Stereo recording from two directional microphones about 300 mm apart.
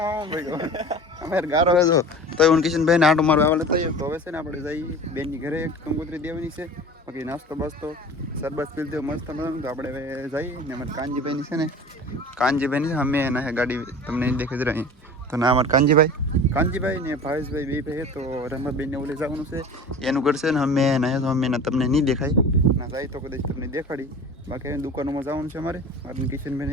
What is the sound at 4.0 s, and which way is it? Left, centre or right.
Speech, centre.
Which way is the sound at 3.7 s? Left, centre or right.
Right.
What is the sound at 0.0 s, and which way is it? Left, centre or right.
Speech, centre.